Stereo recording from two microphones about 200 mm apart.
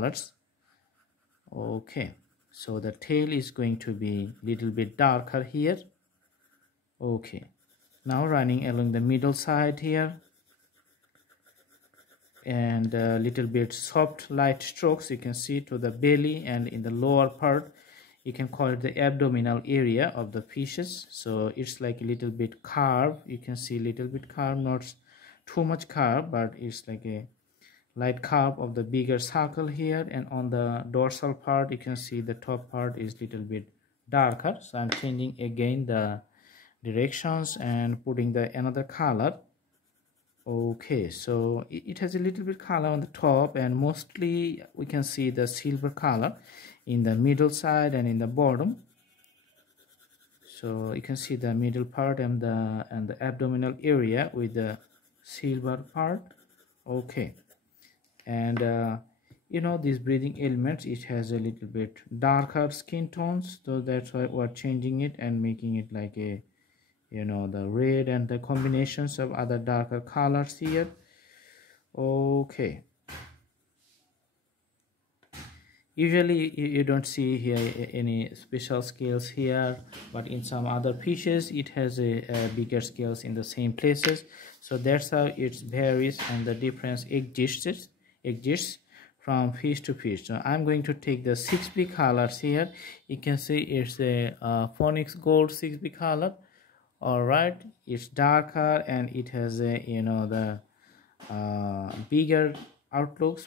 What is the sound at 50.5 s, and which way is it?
Speech, 50° left (ahead or behind).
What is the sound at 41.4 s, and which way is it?
Speech, 50° left (ahead or behind).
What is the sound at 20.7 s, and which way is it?
Speech, 50° left (ahead or behind).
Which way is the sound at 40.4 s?
50° left (ahead or behind).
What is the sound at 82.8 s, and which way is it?
Speech, 55° left (ahead or behind).